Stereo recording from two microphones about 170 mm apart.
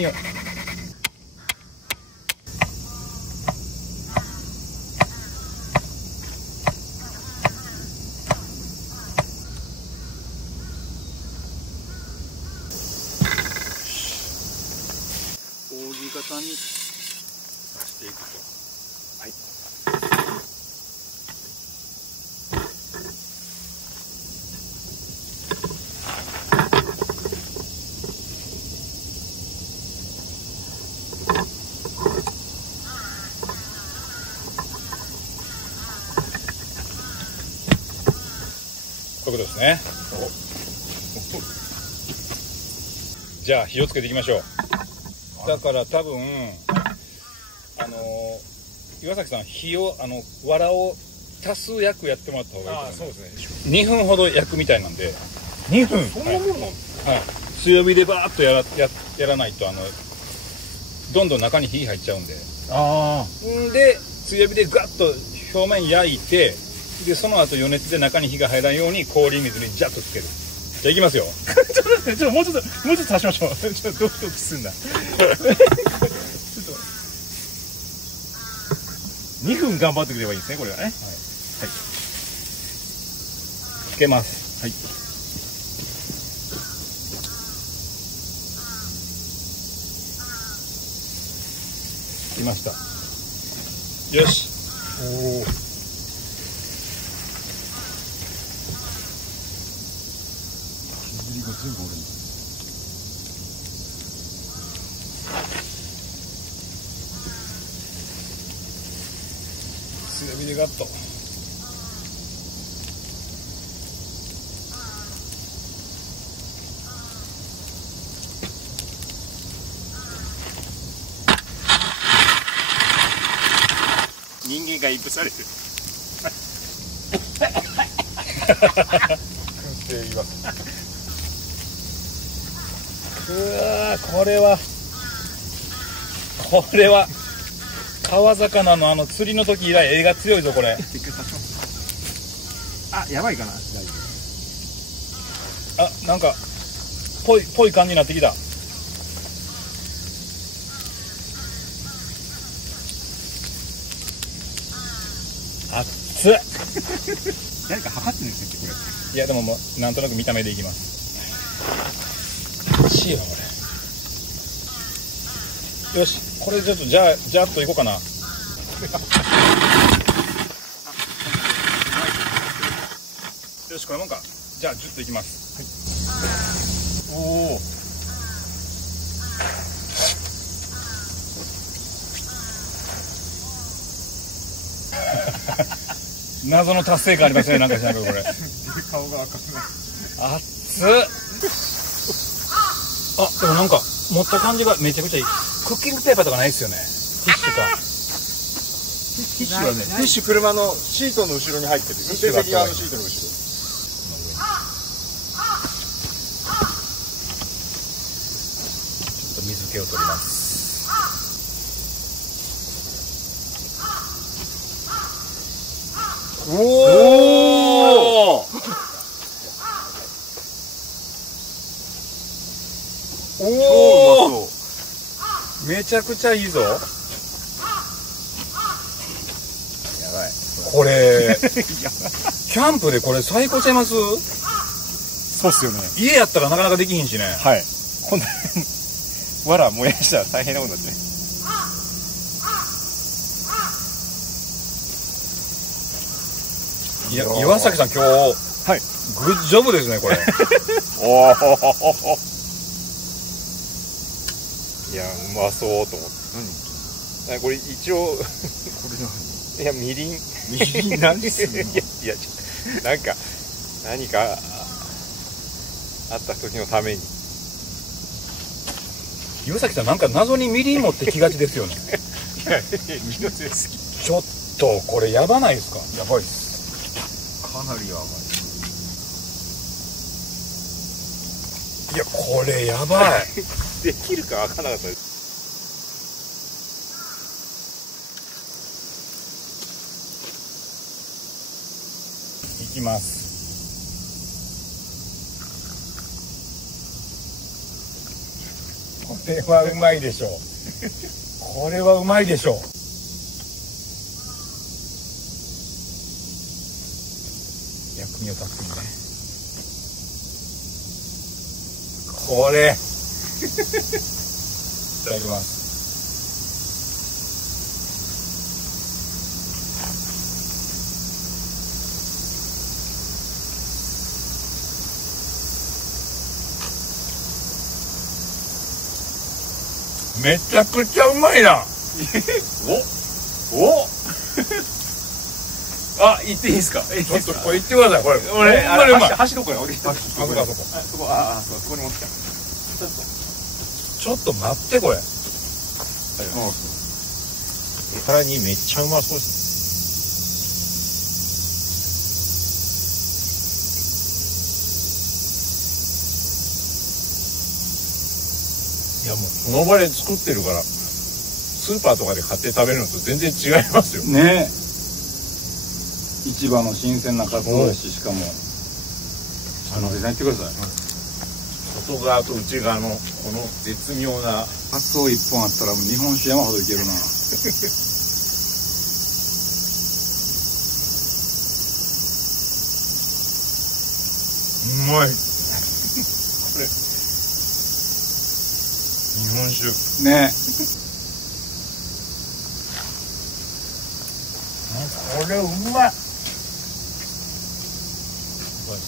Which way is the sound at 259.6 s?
5° left (ahead or behind).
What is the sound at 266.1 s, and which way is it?
Speech, centre (ahead or behind).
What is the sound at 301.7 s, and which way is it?
Speech, 10° left (ahead or behind).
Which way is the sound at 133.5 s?
45° left (ahead or behind).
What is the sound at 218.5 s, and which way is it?
Cricket, 15° right (ahead or behind).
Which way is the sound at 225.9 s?
10° left (ahead or behind).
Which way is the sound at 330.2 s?
Centre (ahead or behind).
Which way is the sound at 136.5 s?
50° left (ahead or behind).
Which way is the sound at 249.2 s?
5° left (ahead or behind).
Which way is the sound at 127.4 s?
20° right (ahead or behind).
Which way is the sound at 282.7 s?
10° left (ahead or behind).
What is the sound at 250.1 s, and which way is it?
Speech, 10° right (ahead or behind).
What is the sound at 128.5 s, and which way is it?
Speech, 50° left (ahead or behind).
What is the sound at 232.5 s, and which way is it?
Speech, 10° left (ahead or behind).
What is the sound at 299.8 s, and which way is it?
Speech, 10° left (ahead or behind).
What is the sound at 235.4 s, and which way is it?
Speech, 10° right (ahead or behind).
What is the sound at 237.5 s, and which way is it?
Speech, 15° right (ahead or behind).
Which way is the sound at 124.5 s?
25° right (ahead or behind).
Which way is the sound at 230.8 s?
15° left (ahead or behind).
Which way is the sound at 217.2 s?
5° right (ahead or behind).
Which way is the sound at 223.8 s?
Centre (ahead or behind).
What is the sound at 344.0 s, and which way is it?
Cricket, centre (ahead or behind).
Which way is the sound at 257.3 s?
Centre (ahead or behind).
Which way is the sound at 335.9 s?
Centre (ahead or behind).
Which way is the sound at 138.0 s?
50° left (ahead or behind).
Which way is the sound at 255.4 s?
Centre (ahead or behind).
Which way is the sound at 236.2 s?
10° left (ahead or behind).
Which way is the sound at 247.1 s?
15° left (ahead or behind).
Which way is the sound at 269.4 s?
5° left (ahead or behind).